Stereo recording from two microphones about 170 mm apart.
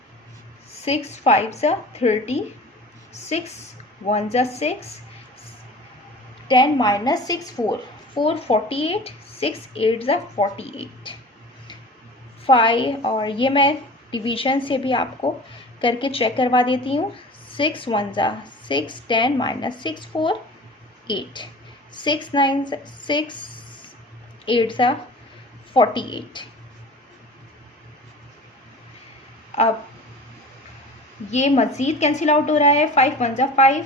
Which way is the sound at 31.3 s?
40° left (ahead or behind).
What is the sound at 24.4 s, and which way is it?
A woman's voice, 30° left (ahead or behind).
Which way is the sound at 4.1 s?
40° left (ahead or behind).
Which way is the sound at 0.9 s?
40° left (ahead or behind).